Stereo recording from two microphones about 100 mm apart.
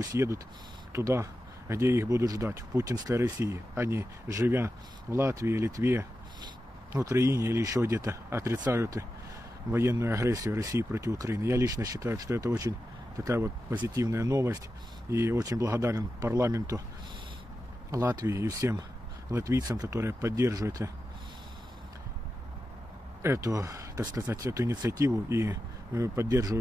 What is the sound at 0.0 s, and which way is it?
Speech, 35° right (ahead or behind).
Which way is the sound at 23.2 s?
30° right (ahead or behind).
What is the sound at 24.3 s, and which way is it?
Speech, 30° right (ahead or behind).